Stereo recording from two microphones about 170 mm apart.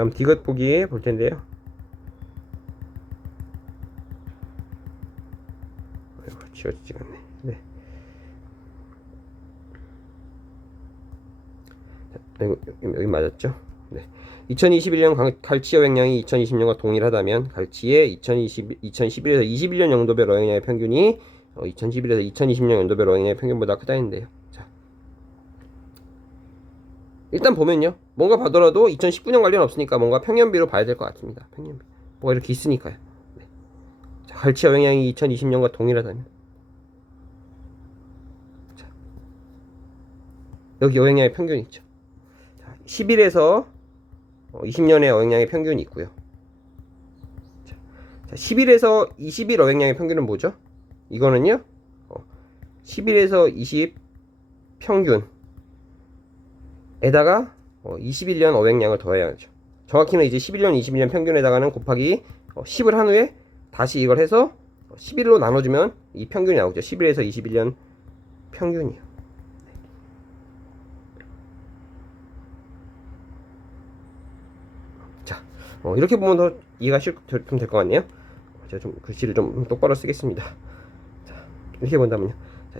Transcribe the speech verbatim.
다음 디귿 보기 볼 텐데요. 지워지지 않네. 네. 자, 여기, 여기 맞았죠? 네. 이천이십일 년 갈치 여행량이 이천이십 년과 동일하다면 갈치의 이천이십, 이천십일에서 이십일 년 연도별 어획량의 평균이 어, 이천십일에서 이천이십 년 연도별 어획량의 평균보다 크다 했는데요. 자, 일단 보면요, 뭔가 봐더라도 이천십구 년 관련 없으니까 뭔가 평년비로 봐야 될 것 같습니다. 평년비. 뭐가 이렇게 있으니까요. 네. 자, 갈치 여행량이 이천이십 년과 동일하다면, 자, 여기 여행량의 평균이 있죠. 자, 십일에서 어, 이십 년의 어획량의 평균이 있고요. 자, 자, 십일에서 이십 일 어획량의 평균은 뭐죠? 이거는요, 어, 십일에서 이십 평균에다가 어, 이십일 년 어획량을 더해야죠. 정확히는 이제 십일 년, 이십일 년 평균에다가는 곱하기 어, 십을 한 후에 다시 이걸 해서 어, 십일로 나눠주면 이 평균이 나오죠. 십일에서 이십일 년 평균이요. 어, 이렇게 보면 더 이해가 좀 될 것 같네요. 제가 좀 글씨를 좀 똑바로 쓰겠습니다. 자, 이렇게 본다면요. 자,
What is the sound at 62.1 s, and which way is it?
Speech, 20° right (ahead or behind).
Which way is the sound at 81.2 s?
15° right (ahead or behind).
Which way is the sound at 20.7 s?
25° right (ahead or behind).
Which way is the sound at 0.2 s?
20° right (ahead or behind).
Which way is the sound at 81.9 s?
25° right (ahead or behind).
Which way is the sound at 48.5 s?
20° right (ahead or behind).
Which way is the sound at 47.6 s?
20° right (ahead or behind).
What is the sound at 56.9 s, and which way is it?
Speech, 20° right (ahead or behind).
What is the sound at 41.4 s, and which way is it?
Speech, 25° right (ahead or behind).